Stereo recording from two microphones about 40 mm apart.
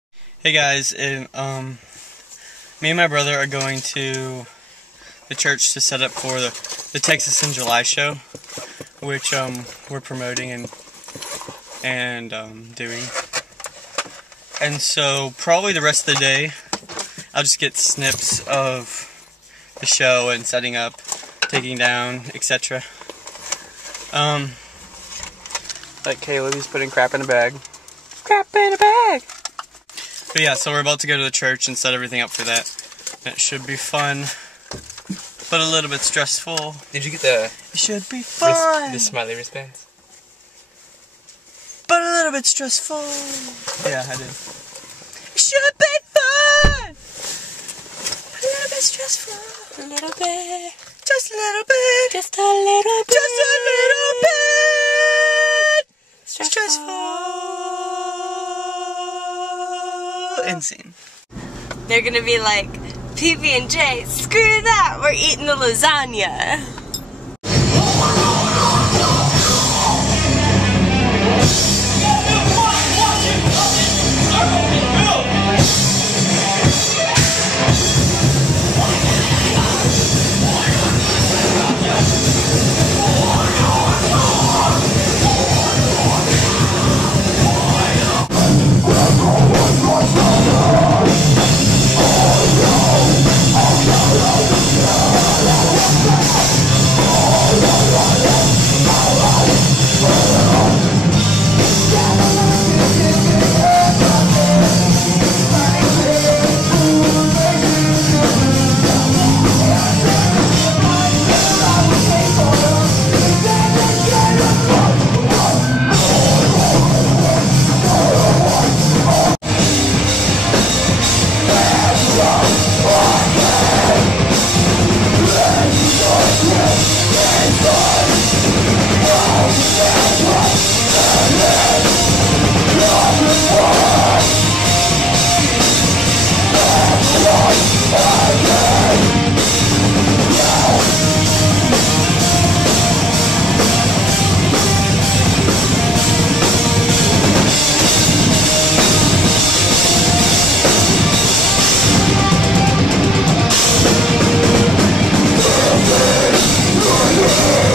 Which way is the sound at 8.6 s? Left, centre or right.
Centre.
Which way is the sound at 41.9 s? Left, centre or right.
Centre.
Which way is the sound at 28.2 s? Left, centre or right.
Right.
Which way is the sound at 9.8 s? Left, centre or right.
Centre.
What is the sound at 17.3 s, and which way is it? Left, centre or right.
Speech, centre.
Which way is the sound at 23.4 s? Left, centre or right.
Left.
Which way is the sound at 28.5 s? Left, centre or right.
Right.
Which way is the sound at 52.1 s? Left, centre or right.
Left.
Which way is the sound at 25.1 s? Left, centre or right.
Left.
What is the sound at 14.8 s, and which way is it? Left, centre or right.
Speech, centre.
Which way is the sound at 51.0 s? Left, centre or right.
Centre.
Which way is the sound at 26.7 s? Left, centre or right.
Right.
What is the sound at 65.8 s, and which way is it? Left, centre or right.
A woman's voice, centre.